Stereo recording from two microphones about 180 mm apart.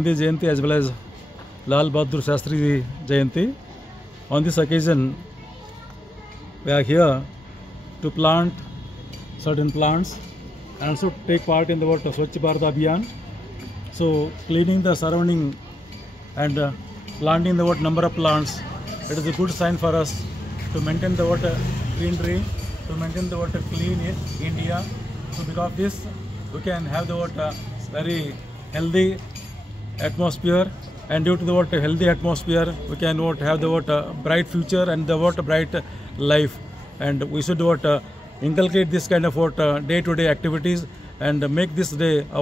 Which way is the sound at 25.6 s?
5° right (ahead or behind).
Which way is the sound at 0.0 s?
5° left (ahead or behind).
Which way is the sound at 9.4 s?
35° left (ahead or behind).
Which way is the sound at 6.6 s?
10° left (ahead or behind).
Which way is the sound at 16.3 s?
10° left (ahead or behind).